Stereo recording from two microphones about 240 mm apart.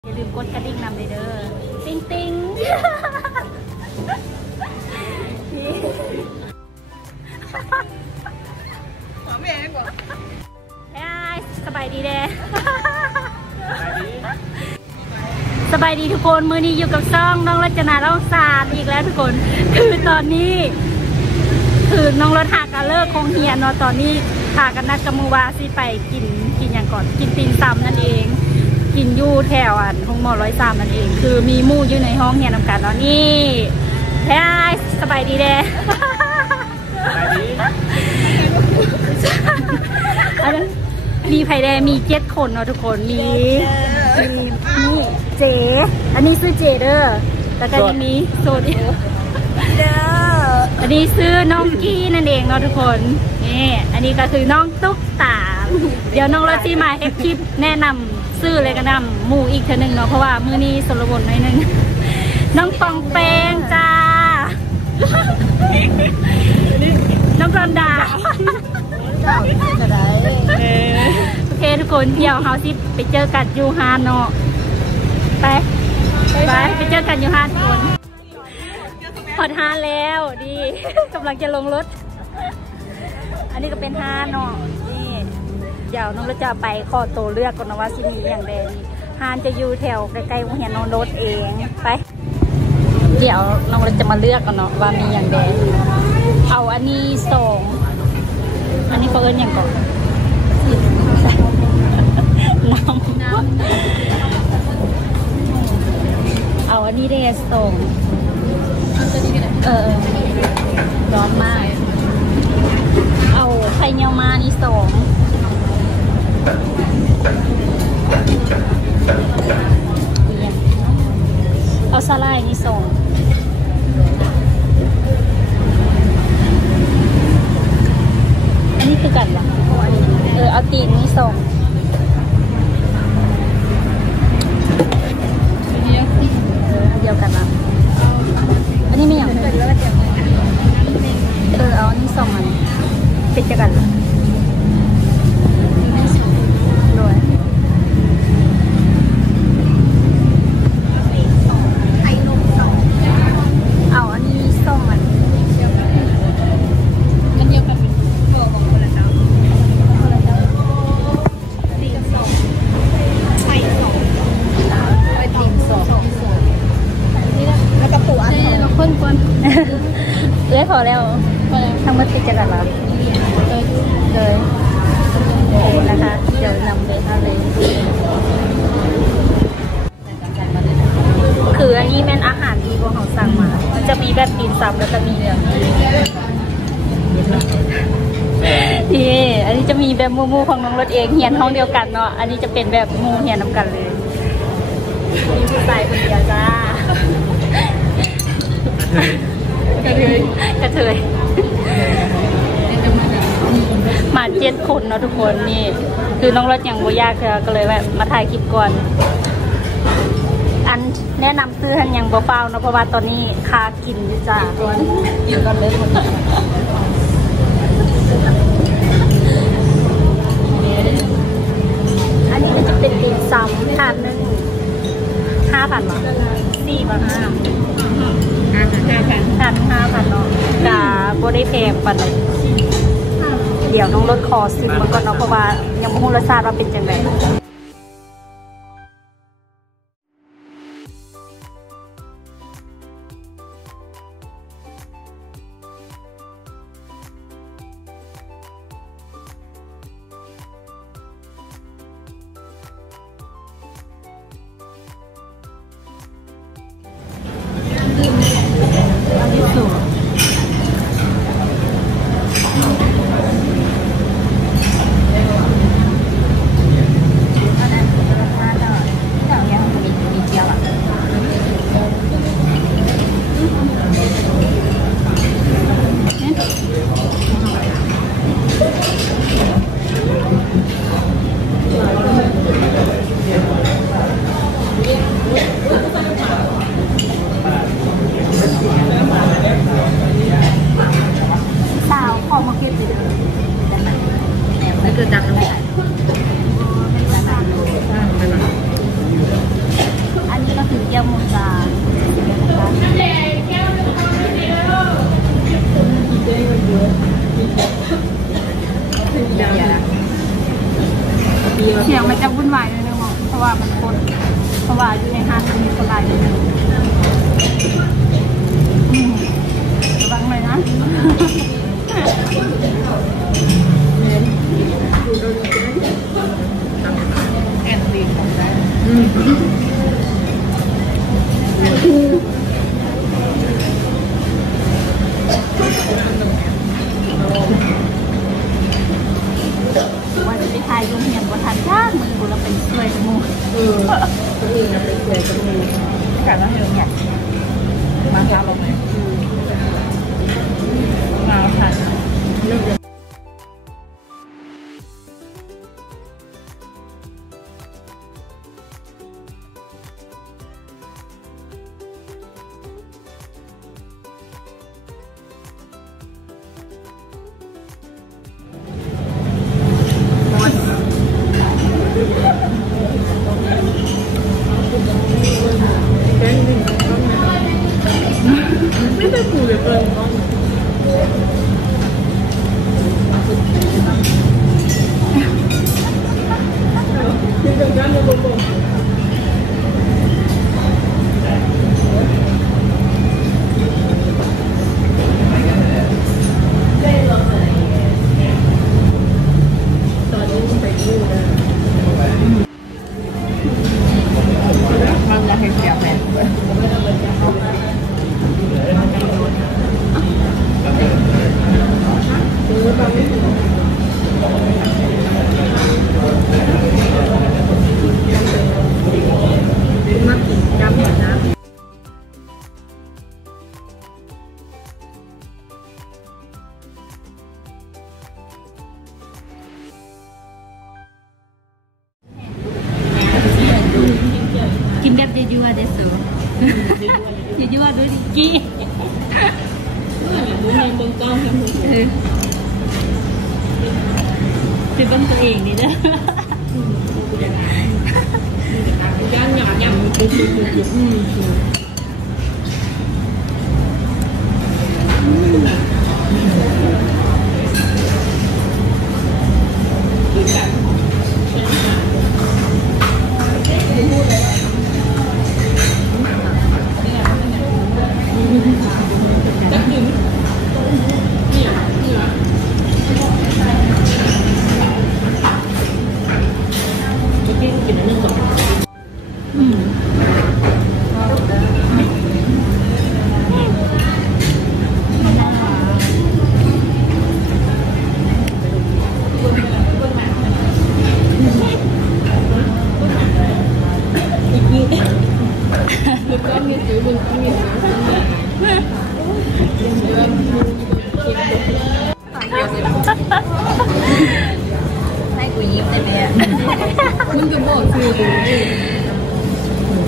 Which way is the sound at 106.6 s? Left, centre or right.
Right.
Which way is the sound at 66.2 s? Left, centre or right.
Centre.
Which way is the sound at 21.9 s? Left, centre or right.
Centre.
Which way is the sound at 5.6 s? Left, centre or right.
Centre.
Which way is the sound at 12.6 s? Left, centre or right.
Centre.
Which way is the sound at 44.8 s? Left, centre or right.
Centre.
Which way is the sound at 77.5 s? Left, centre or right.
Left.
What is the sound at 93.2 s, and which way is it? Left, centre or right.
Speech, centre.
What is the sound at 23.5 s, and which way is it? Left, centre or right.
Speech, centre.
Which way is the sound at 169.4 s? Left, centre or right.
Centre.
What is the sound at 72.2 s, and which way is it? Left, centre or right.
Speech, centre.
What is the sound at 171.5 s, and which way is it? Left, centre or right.
Vehicle, centre.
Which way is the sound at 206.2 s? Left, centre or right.
Centre.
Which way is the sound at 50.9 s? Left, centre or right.
Centre.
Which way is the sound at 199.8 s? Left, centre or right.
Right.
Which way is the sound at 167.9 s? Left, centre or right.
Centre.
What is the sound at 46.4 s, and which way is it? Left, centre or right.
Speech, centre.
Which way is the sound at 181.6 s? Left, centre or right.
Centre.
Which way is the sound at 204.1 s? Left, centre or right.
Centre.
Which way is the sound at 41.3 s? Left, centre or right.
Centre.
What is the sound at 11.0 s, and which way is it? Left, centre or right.
Music, centre.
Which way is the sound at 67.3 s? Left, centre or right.
Centre.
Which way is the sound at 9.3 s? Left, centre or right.
Left.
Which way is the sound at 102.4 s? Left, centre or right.
Right.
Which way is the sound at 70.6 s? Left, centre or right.
Right.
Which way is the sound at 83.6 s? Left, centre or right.
Centre.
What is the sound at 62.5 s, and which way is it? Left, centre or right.
Speech, centre.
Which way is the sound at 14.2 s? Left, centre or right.
Centre.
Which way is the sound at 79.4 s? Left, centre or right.
Centre.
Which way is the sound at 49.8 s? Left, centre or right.
Centre.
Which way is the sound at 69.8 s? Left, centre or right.
Centre.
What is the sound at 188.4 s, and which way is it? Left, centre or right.
A woman's voice, centre.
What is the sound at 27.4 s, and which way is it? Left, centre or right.
A woman's voice, centre.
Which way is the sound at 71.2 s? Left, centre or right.
Centre.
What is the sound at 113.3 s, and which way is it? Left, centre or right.
Speech, right.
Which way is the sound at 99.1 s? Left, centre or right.
Right.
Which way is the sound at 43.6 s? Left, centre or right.
Left.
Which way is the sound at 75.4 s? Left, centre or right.
Centre.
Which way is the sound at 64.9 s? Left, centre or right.
Centre.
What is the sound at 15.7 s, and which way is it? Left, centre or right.
Speech, centre.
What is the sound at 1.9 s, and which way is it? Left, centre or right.
Music, centre.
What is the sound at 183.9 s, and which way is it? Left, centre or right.
Vehicle, centre.